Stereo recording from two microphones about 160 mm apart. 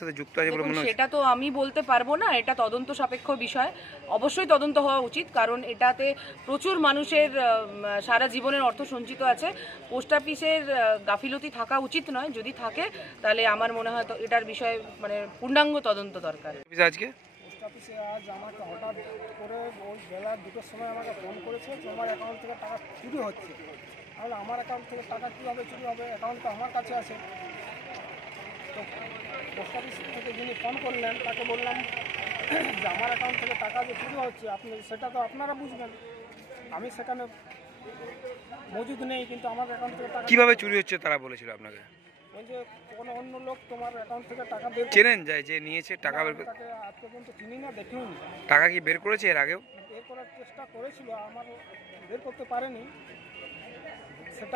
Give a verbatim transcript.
সাথে যুক্ত আছে বলে মনে হয়? সেটা তো আমি বলতে পারবো না, এটা তদন্ত সাপেক্ষ বিষয়। অবশ্যই তদন্ত হওয়া উচিত, কারণ এটাতে প্রচুর মানুষের সারা জীবনের অর্থ সঞ্চিত আছে। পোস্ট অফিসের গাফিলতি থাকা উচিত নয়, যদি থাকে তাহলে আমার মনে হয় তো এটার বিষয়ে মানে পূর্ণাঙ্গ তদন্ত দরকার। আজকে পোস্ট অফিসে আজ আমাকে হঠাৎ করে ওই বেলা দুটোর সময় আমাকে ফোন করেছে যে আমার অ্যাকাউন্ট থেকে টাকা চুরি হচ্ছে। তাহলে আমার অ্যাকাউন্ট থেকে টাকা কীভাবে চুরি হবে? অ্যাকাউন্ট তো আমার কাছে আছে। তো পোস্ট অফিস থেকে যিনি ফোন করলেন তাকে বললাম যে আমার অ্যাকাউন্ট থেকে টাকা যে চুরি হচ্ছে আপনি সেটা তো আপনারা বুঝবেন, আমি সেখানে মজুদ নেই, কিন্তু আমার অ্যাকাউন্ট থেকে টাকা কীভাবে চুরি হচ্ছে তারা বলেছিল আপনাকে? ওই যে কোনো অন্য লোক তোমার অ্যাকাউন্ট থেকে টাকা বের চেনেন যায় যে নিয়েছে টাকা বের করে? তাকে আজ পর্যন্ত চিনি না, দেখিও নি। টাকা কি বের করেছে এর আগেও? বের করার চেষ্টা করেছিল, আমার বের করতে পারেনি।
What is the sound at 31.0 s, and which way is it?
Speech, 50° left (ahead or behind).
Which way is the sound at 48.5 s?
20° left (ahead or behind).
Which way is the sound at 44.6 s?
20° left (ahead or behind).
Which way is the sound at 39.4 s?
25° left (ahead or behind).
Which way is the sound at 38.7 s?
40° left (ahead or behind).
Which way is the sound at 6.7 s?
10° left (ahead or behind).